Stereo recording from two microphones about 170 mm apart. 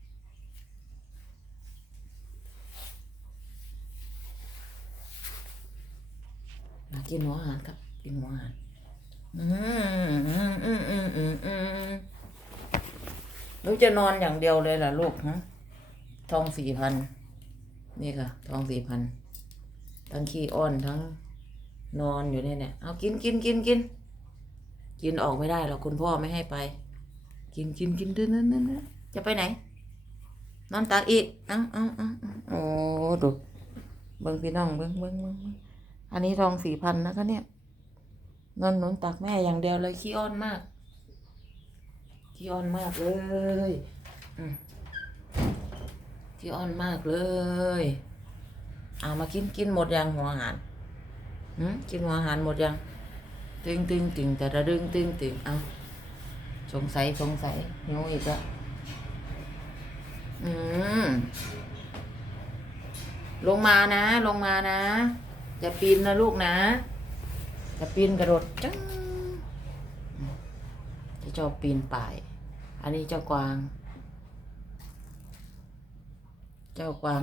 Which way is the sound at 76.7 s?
Centre (ahead or behind).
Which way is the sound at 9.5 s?
30° left (ahead or behind).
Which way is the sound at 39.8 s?
15° right (ahead or behind).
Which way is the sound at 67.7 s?
10° left (ahead or behind).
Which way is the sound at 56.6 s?
Centre (ahead or behind).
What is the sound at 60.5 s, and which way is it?
A woman's voice, 5° right (ahead or behind).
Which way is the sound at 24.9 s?
5° right (ahead or behind).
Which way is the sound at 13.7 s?
10° left (ahead or behind).